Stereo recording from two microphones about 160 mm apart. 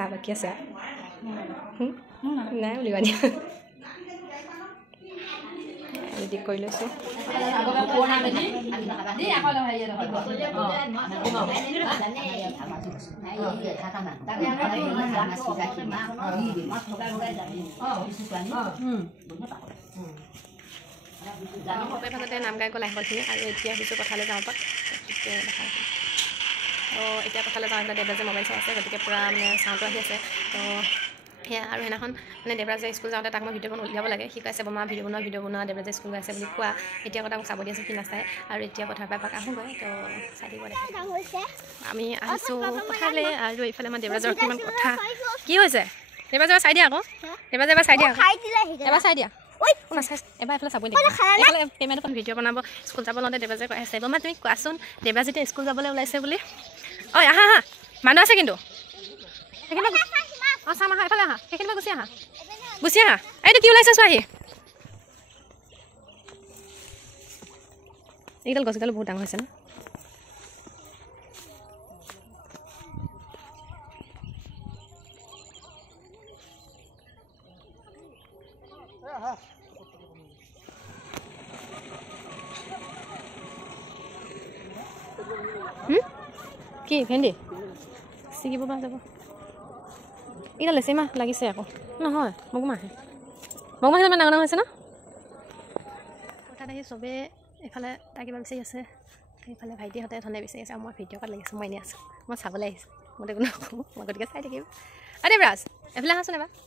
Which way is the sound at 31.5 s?
Centre (ahead or behind).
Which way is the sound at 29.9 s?
45° left (ahead or behind).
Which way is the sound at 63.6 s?
10° right (ahead or behind).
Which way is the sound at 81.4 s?
10° left (ahead or behind).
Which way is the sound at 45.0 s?
15° left (ahead or behind).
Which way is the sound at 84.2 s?
65° left (ahead or behind).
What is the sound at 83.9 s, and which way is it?
Music, 40° left (ahead or behind).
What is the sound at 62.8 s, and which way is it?
Speech, 10° left (ahead or behind).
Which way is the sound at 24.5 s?
55° left (ahead or behind).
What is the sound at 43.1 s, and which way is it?
Speech, centre (ahead or behind).